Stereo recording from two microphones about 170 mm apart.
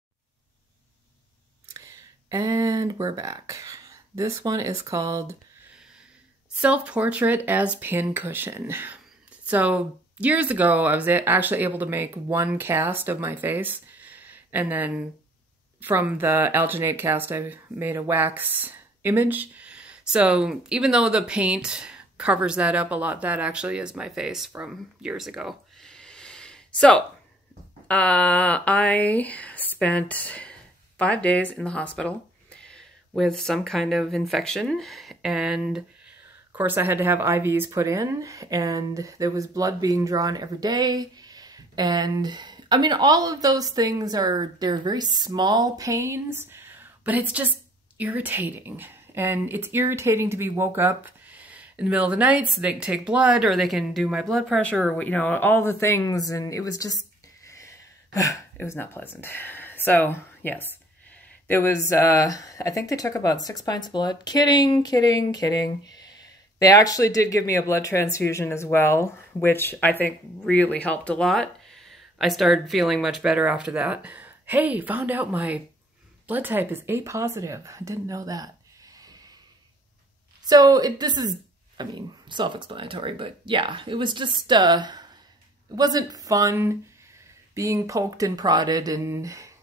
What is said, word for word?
And we're back. This one is called Self-Portrait as Pincushion. So years ago, I was actually able to make one cast of my face. And then from the alginate cast, I made a wax image. So even though the paint covers that up a lot, that actually is my face from years ago. So uh, I spent five days in the hospital with some kind of infection, and of course I had to have I Vs put in, and there was blood being drawn every day. And I mean, all of those things are, they're very small pains, but it's just irritating. And it's irritating to be woke up in the middle of the night so they can take blood, or they can do my blood pressure, or, you know, all the things. And it was just, it was not pleasant. So yes. It was, uh, I think they took about six pints of blood. Kidding, kidding, kidding. They actually did give me a blood transfusion as well, which I think really helped a lot. I started feeling much better after that. Hey, found out my blood type is A positive. I didn't know that. So it, this is, I mean, self-explanatory, but yeah, it was just, uh, it wasn't fun being poked and prodded and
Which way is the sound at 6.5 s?
5° right (ahead or behind).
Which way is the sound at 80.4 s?
20° right (ahead or behind).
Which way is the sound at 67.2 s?
20° left (ahead or behind).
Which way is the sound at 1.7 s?
20° right (ahead or behind).